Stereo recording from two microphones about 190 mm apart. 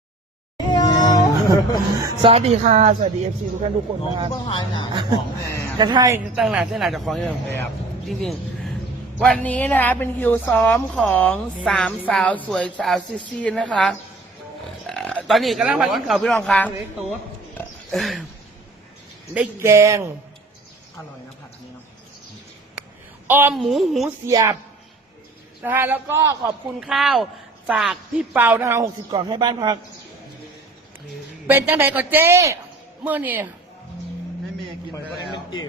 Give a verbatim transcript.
สวัสดีค่ะสวัสดีเอฟซีทุกท่านทุกคนนะครับกระช่ตั้งหนาเส้นหนาจากของอย่างจริงๆวันนี้นะคะเป็นคิวซ้อมของสามสาวสวยสาวซิซี่นะคะตอนนี้กำลังมากินข้าวพี่น้องค่ะได้แกงอร่อยนะผัดนี้เนาะออมหมูหูเสียบนะคะแล้วก็ขอบคุณข้าวจากพี่เปานะคะหกสิบกล่องให้บ้านพักเป็นจังไดก็เจ๊เมื่อนี่ไม่เมย์กินไปแล้ว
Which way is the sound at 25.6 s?
10° right (ahead or behind).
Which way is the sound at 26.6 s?
Centre (ahead or behind).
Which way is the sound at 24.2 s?
15° right (ahead or behind).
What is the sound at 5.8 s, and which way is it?
A woman's voice, 20° right (ahead or behind).